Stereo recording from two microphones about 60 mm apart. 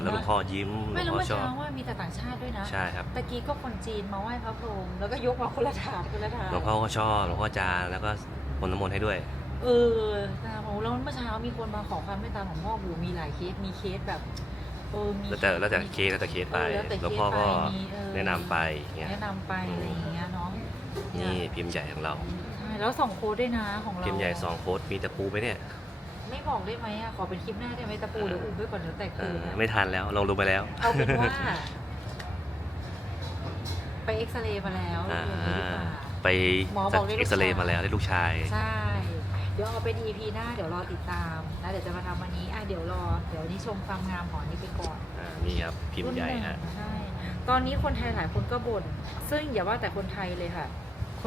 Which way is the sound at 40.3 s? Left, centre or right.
Centre.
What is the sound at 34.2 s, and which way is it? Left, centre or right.
A woman's voice, centre.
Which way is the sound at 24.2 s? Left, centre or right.
Centre.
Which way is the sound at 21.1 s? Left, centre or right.
Centre.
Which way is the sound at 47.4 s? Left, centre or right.
Left.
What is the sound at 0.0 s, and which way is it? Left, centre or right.
Speech, centre.